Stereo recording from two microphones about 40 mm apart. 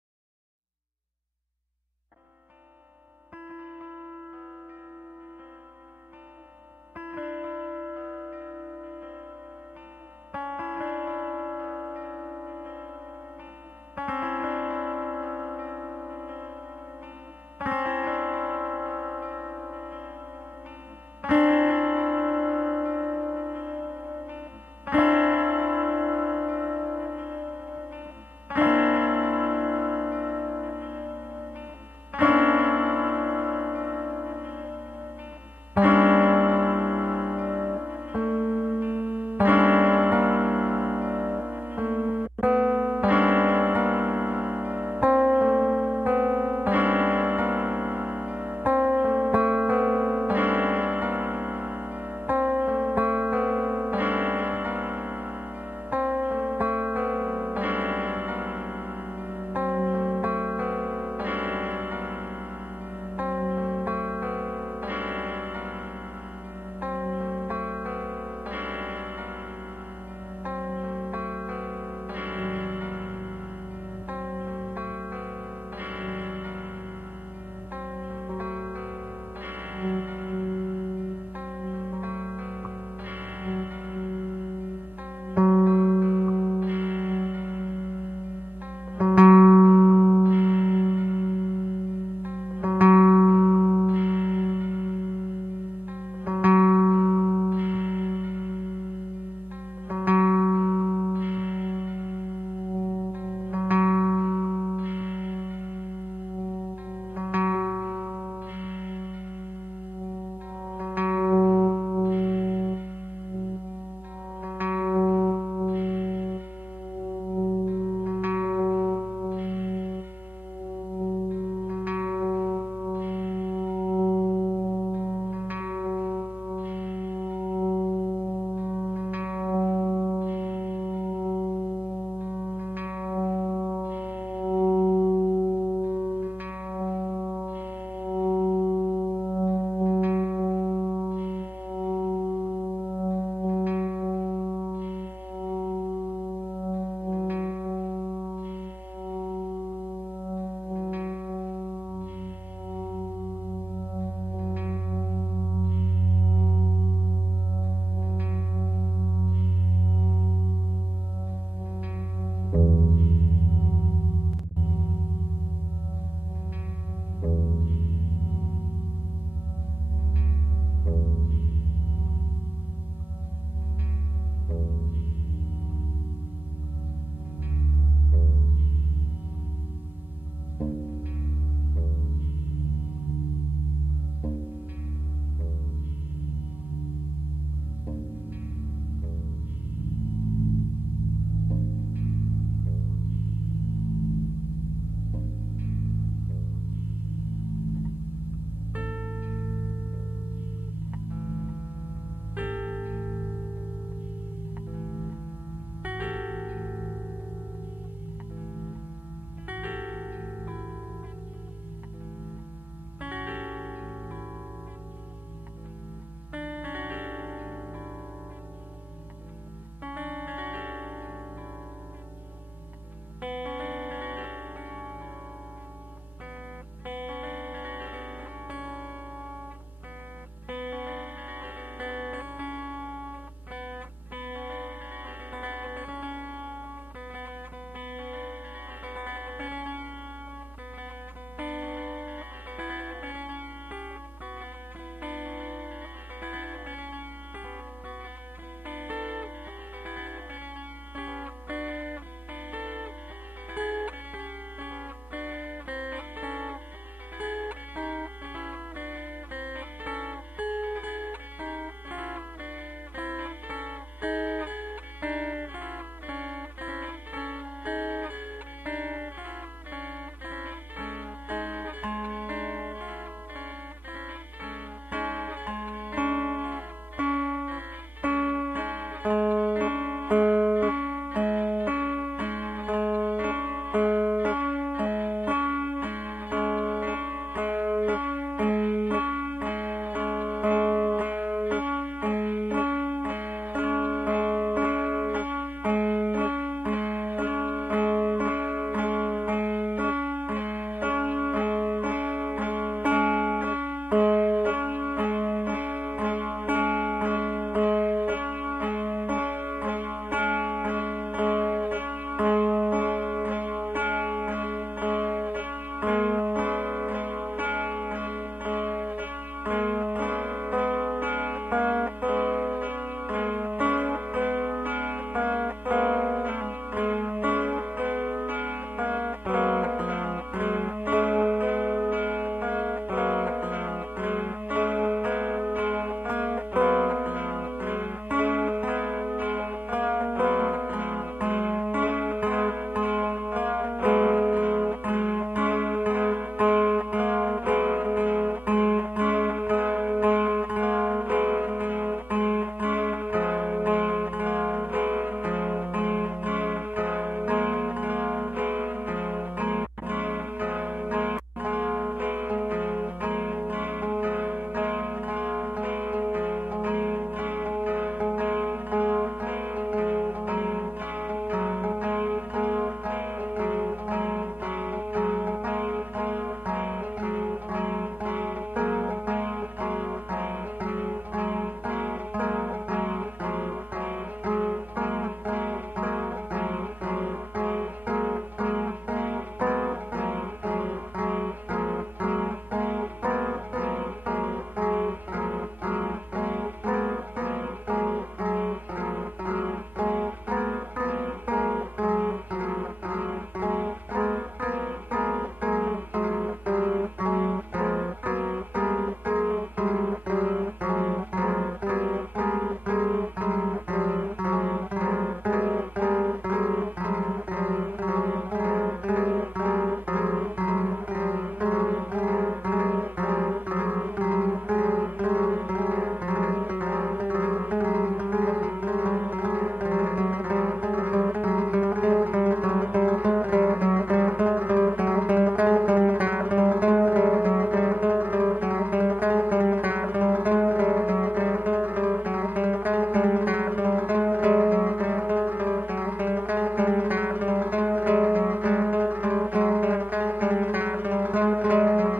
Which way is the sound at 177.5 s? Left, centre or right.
Right.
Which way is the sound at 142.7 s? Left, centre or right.
Right.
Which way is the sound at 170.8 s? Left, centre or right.
Right.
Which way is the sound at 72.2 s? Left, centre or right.
Right.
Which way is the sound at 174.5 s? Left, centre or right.
Right.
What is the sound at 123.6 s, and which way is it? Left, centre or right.
Music, right.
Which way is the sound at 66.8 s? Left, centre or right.
Right.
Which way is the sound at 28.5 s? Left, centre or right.
Right.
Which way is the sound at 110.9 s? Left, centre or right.
Right.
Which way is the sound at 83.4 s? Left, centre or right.
Right.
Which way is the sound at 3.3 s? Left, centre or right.
Right.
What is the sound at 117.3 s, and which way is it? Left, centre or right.
Music, right.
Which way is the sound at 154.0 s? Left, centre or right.
Right.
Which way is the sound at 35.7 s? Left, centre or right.
Right.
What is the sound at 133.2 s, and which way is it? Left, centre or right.
Music, right.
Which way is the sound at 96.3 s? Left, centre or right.
Right.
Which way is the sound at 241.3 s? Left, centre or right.
Right.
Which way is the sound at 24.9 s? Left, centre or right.
Right.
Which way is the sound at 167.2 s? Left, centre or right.
Right.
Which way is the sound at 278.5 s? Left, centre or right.
Right.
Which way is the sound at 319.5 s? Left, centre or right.
Right.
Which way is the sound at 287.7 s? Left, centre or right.
Right.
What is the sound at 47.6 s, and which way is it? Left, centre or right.
Music, right.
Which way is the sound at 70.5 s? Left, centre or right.
Right.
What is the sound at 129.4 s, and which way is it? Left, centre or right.
Music, right.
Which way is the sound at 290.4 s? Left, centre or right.
Right.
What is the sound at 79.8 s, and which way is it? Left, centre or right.
Music, right.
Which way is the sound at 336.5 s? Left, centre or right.
Right.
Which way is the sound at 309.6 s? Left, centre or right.
Right.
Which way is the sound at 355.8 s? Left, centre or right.
Right.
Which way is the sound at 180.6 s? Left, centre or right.
Right.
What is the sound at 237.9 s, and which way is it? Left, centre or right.
Music, right.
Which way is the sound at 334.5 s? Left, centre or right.
Right.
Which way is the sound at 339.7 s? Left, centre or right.
Right.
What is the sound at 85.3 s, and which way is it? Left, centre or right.
Music, right.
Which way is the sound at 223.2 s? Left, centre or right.
Right.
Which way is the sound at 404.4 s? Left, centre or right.
Right.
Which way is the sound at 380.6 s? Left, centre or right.
Right.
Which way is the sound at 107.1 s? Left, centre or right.
Right.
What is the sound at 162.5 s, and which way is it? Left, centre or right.
Music, right.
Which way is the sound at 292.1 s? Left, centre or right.
Right.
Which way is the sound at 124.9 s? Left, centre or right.
Right.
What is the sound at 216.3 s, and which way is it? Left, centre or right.
Music, right.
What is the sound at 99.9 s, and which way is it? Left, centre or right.
Music, right.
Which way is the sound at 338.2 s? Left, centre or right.
Right.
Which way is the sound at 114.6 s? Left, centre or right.
Right.